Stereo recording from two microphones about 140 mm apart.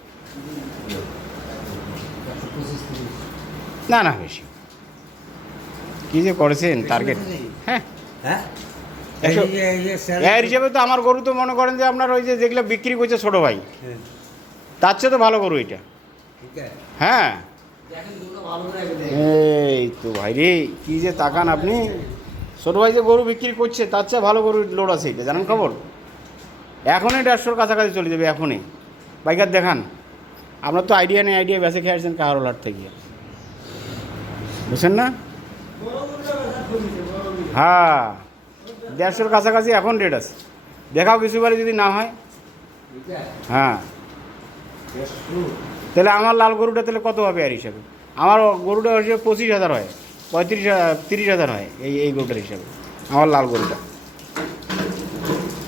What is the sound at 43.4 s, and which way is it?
A man's voice, 15° right (ahead or behind).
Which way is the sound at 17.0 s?
5° left (ahead or behind).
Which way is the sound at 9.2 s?
Centre (ahead or behind).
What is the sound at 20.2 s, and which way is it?
Speech, 10° right (ahead or behind).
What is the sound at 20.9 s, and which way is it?
A man's voice, 25° right (ahead or behind).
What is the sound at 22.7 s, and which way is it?
A man's voice, 35° right (ahead or behind).